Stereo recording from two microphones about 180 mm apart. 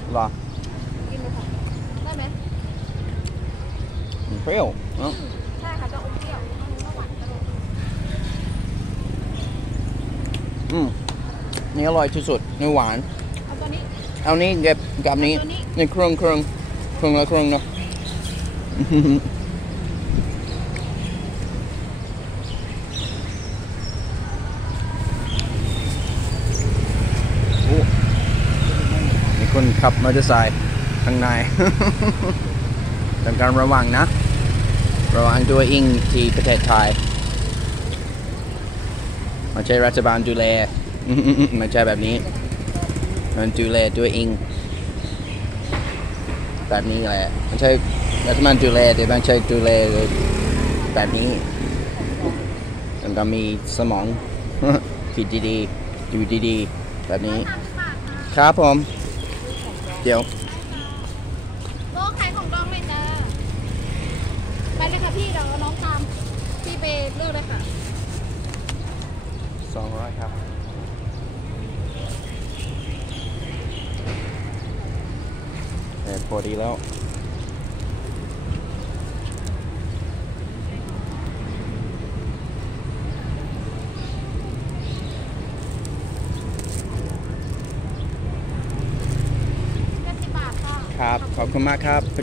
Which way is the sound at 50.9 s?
15° left (ahead or behind).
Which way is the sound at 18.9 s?
35° left (ahead or behind).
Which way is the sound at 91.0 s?
55° left (ahead or behind).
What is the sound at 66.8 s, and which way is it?
Vehicle, 25° left (ahead or behind).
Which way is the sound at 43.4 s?
25° left (ahead or behind).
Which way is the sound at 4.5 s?
30° left (ahead or behind).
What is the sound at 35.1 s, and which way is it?
Speech, 25° left (ahead or behind).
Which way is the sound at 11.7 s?
25° left (ahead or behind).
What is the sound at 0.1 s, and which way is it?
Speech, 10° left (ahead or behind).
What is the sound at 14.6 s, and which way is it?
Speech, 65° left (ahead or behind).